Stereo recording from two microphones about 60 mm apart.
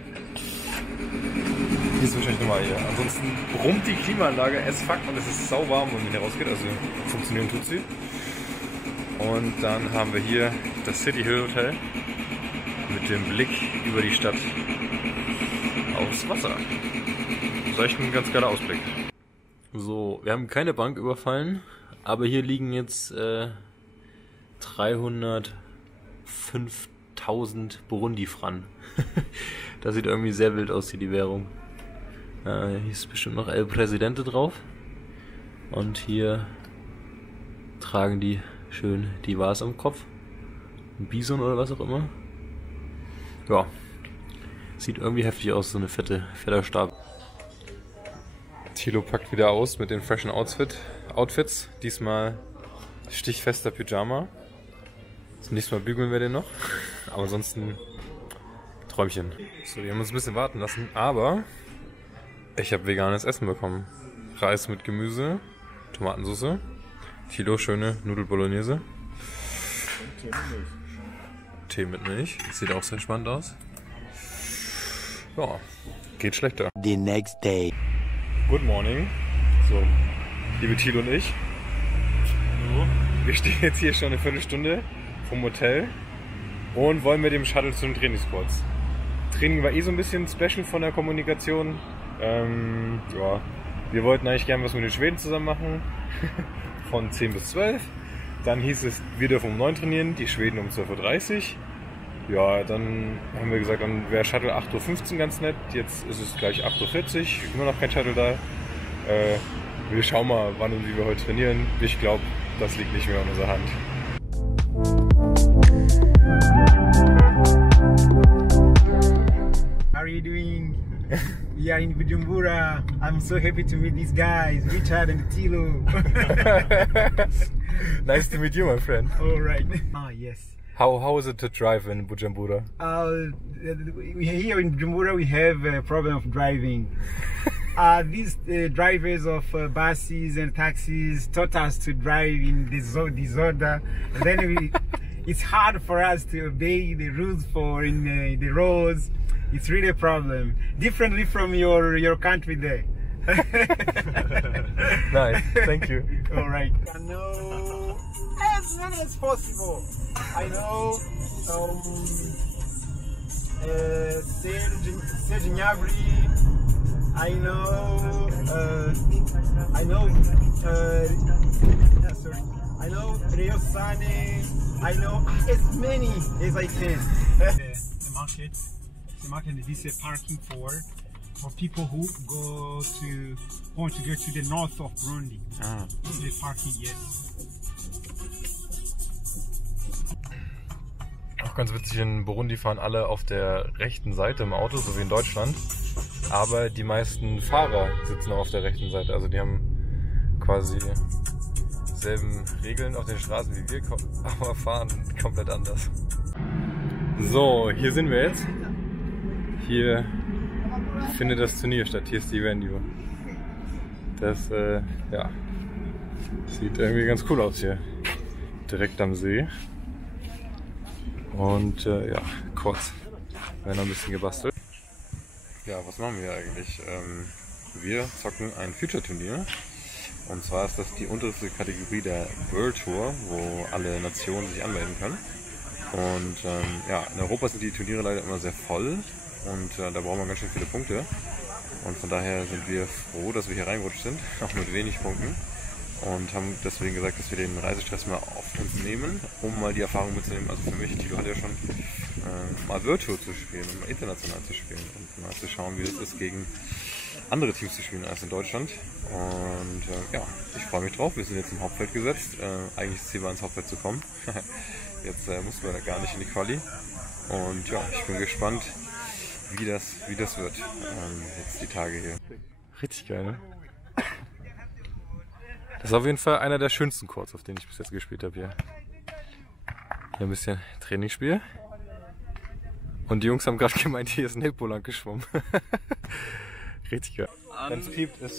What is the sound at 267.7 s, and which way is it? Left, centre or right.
Speech, centre.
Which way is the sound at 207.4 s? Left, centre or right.
Left.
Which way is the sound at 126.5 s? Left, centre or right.
Centre.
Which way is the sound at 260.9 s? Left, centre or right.
Left.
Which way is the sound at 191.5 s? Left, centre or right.
Left.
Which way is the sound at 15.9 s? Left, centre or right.
Left.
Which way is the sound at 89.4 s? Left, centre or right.
Centre.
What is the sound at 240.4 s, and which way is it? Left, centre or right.
Speech, centre.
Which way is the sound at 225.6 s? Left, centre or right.
Centre.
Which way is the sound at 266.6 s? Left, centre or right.
Centre.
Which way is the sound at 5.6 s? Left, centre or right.
Left.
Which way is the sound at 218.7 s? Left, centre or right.
Centre.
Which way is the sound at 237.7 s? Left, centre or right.
Left.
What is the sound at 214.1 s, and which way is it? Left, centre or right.
Speech, centre.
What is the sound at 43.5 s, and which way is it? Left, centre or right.
Speech, centre.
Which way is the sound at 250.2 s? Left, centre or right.
Left.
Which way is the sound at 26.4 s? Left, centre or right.
Centre.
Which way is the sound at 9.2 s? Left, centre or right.
Left.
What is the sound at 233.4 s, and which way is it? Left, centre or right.
Speech, centre.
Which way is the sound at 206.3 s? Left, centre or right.
Left.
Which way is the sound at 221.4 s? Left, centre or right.
Centre.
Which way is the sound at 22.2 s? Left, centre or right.
Centre.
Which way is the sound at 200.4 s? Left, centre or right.
Centre.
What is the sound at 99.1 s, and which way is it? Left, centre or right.
Speech, centre.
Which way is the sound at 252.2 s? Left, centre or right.
Centre.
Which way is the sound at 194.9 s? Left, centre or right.
Left.